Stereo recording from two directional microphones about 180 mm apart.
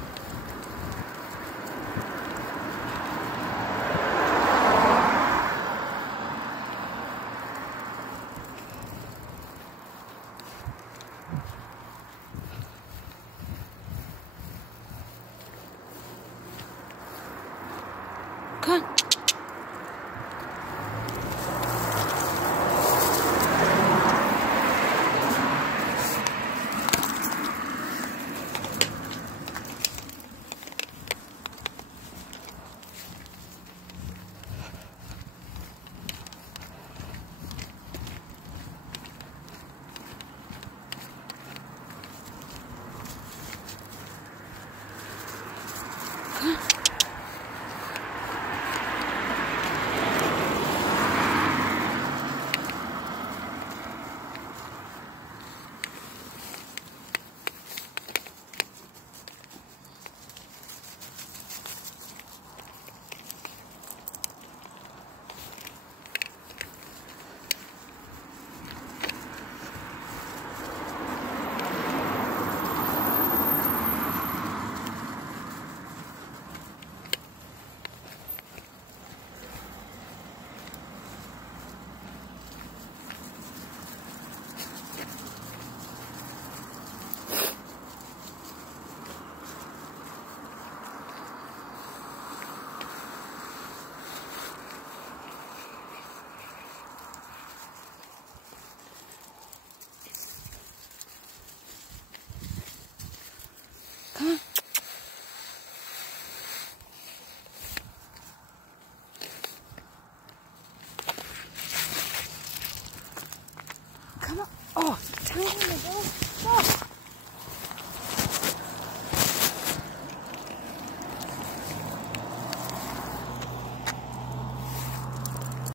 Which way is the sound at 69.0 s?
60° left (ahead or behind).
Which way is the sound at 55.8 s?
55° left (ahead or behind).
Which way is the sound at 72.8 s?
20° left (ahead or behind).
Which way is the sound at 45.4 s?
10° right (ahead or behind).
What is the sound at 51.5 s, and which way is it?
Vehicle, 15° right (ahead or behind).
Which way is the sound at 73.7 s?
5° left (ahead or behind).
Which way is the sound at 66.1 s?
55° left (ahead or behind).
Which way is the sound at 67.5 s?
55° left (ahead or behind).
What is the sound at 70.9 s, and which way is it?
Vehicle, 15° left (ahead or behind).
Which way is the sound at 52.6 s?
20° right (ahead or behind).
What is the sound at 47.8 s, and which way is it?
Vehicle, centre (ahead or behind).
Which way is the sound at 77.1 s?
55° left (ahead or behind).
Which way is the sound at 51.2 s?
Centre (ahead or behind).